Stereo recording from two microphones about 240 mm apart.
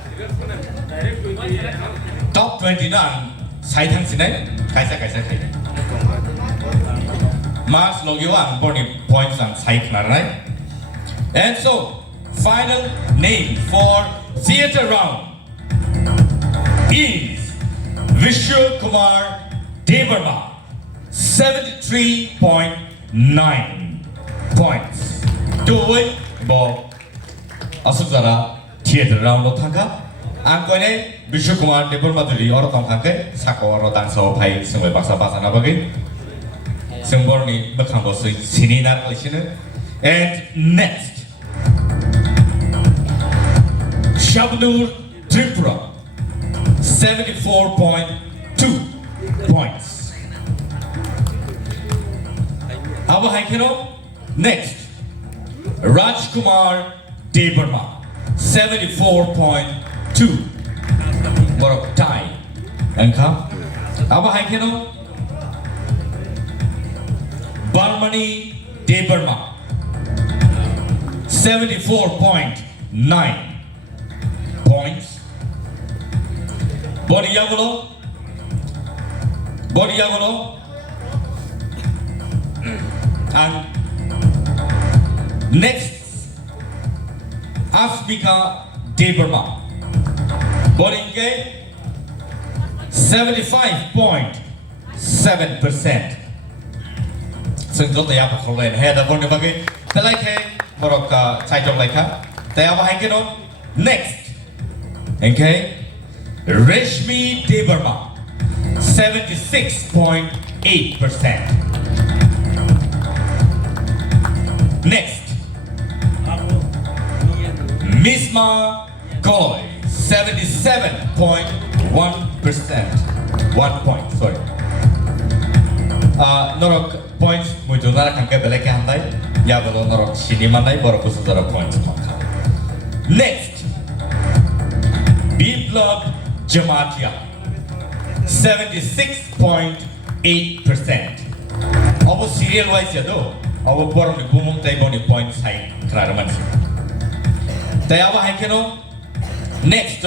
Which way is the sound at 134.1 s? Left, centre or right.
Right.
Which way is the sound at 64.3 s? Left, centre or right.
Right.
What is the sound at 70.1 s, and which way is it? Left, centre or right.
Music, right.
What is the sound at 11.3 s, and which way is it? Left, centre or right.
A man's voice, right.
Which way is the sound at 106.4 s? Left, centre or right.
Right.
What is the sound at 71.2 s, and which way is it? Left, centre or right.
A man's voice, right.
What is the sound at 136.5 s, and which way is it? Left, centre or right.
A man's voice, right.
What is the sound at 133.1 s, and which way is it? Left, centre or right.
A man's voice, right.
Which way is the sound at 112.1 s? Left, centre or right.
Right.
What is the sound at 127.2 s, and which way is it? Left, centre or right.
A man's voice, right.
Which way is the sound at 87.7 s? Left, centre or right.
Right.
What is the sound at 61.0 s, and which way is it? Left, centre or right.
Music, right.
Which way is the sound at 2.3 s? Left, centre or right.
Right.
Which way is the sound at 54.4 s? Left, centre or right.
Right.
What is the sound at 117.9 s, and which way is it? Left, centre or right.
A man's voice, right.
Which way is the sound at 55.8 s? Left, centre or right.
Right.